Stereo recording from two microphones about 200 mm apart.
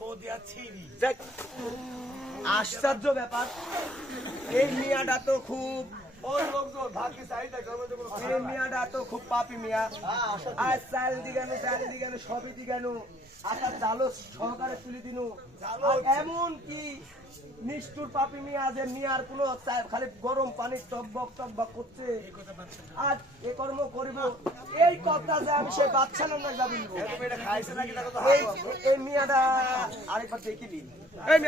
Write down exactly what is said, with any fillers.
আশ্চর্য ব্যাপার, এই মিয়াটা তো খুব মিয়াটা তো খুব পাপি মিয়া। আর চাল দিগানো চাল দিগানো সবই দিগানো, আসার জালো সহকারে তুলে দিনু। এমন কি নিষ্ঠুর পাপি মিয়া যে মিয়ার কোনো খালি গরম পানি টকবক টকবক করছে। আর এ কর্ম করিব এই কথা যে আমি সে বাচ্চা না যাবি এই মিয়াটা আরেকবার দেখিলি।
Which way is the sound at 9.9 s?
20° right (ahead or behind).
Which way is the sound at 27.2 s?
Centre (ahead or behind).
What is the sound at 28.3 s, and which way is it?
A man's voice, 55° right (ahead or behind).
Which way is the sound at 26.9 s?
10° right (ahead or behind).